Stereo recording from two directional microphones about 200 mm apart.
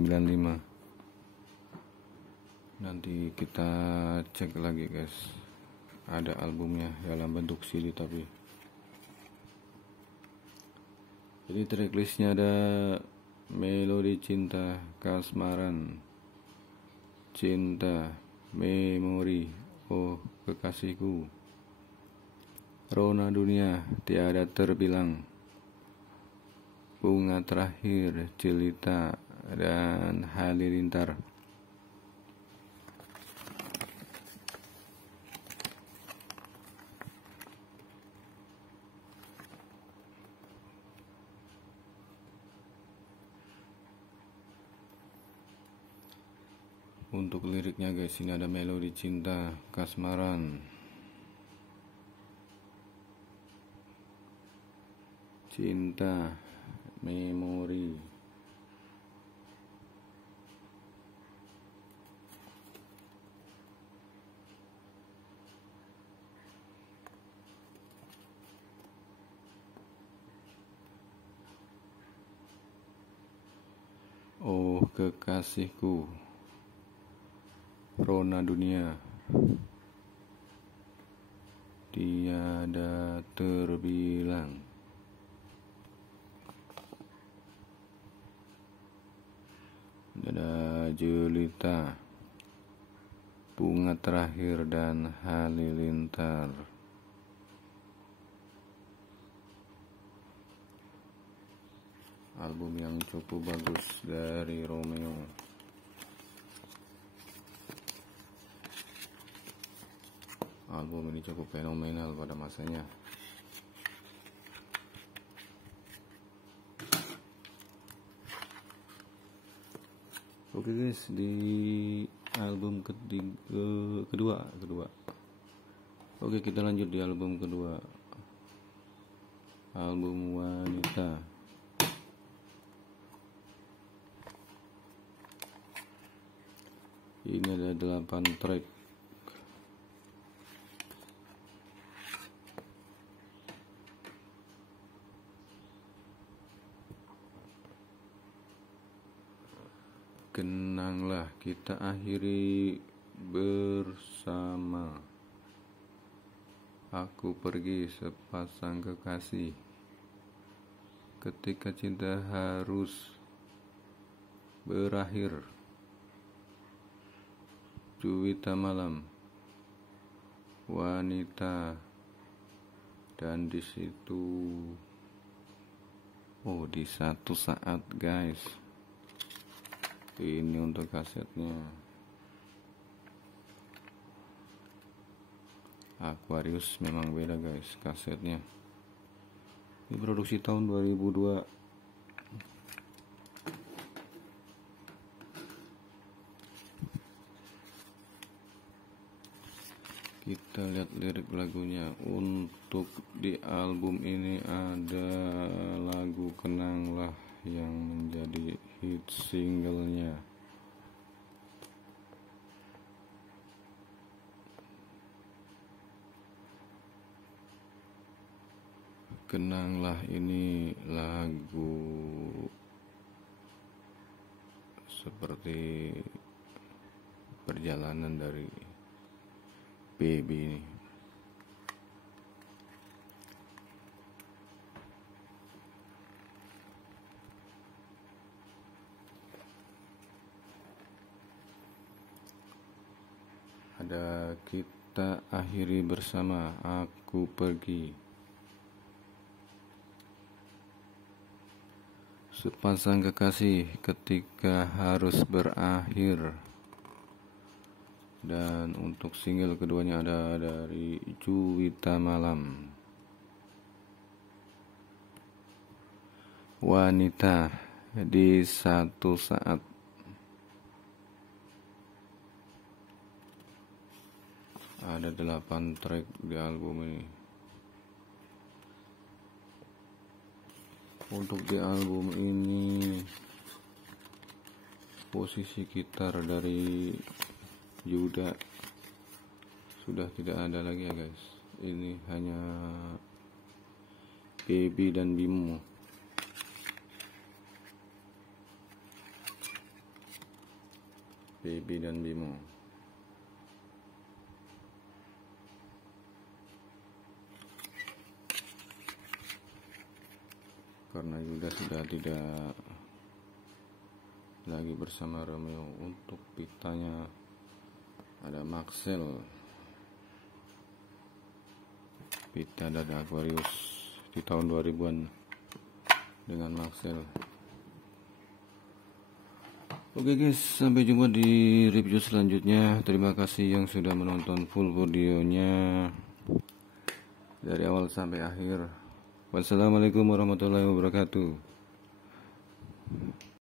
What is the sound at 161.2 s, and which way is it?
Speech, 5° left (ahead or behind).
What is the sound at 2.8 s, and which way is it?
Speech, 35° left (ahead or behind).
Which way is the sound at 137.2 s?
25° left (ahead or behind).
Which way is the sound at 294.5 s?
30° left (ahead or behind).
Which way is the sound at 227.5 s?
40° left (ahead or behind).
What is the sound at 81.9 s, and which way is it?
Mantra, 35° left (ahead or behind).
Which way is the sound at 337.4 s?
30° left (ahead or behind).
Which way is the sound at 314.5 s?
25° left (ahead or behind).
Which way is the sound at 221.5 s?
55° left (ahead or behind).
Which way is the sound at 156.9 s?
5° left (ahead or behind).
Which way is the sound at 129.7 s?
30° left (ahead or behind).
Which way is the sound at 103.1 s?
20° left (ahead or behind).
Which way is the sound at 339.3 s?
35° left (ahead or behind).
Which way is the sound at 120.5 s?
15° left (ahead or behind).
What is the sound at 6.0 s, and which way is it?
Speech, 45° left (ahead or behind).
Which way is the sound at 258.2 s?
35° left (ahead or behind).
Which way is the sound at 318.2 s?
25° left (ahead or behind).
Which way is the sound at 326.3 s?
25° left (ahead or behind).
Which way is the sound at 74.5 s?
35° left (ahead or behind).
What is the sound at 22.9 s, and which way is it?
Speech, 45° left (ahead or behind).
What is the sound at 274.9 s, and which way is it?
Speech, 35° left (ahead or behind).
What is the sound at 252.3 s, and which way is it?
Speech, 40° left (ahead or behind).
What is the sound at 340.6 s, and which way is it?
Speech, 55° left (ahead or behind).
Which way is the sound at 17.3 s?
40° left (ahead or behind).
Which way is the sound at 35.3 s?
55° right (ahead or behind).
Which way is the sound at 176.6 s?
30° left (ahead or behind).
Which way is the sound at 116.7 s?
10° left (ahead or behind).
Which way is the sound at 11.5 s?
30° left (ahead or behind).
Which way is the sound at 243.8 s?
15° left (ahead or behind).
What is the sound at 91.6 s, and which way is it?
Speech, 35° left (ahead or behind).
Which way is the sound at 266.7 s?
50° left (ahead or behind).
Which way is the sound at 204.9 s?
50° left (ahead or behind).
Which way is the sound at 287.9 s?
25° left (ahead or behind).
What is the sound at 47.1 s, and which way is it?
Speech, 35° left (ahead or behind).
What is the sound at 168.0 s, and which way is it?
Speech, 5° left (ahead or behind).